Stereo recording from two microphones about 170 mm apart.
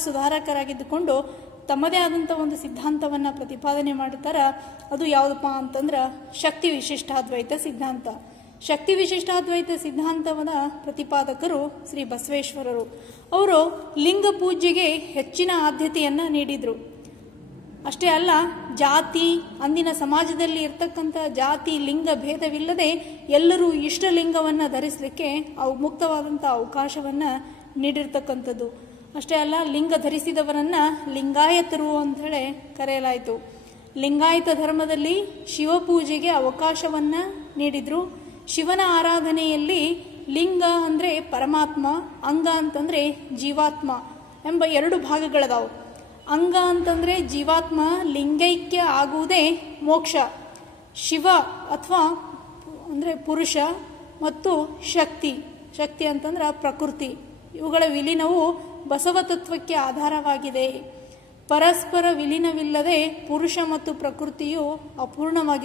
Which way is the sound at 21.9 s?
30° left (ahead or behind).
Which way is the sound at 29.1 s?
30° left (ahead or behind).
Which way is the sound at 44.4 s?
35° left (ahead or behind).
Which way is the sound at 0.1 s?
35° left (ahead or behind).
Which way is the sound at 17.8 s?
35° left (ahead or behind).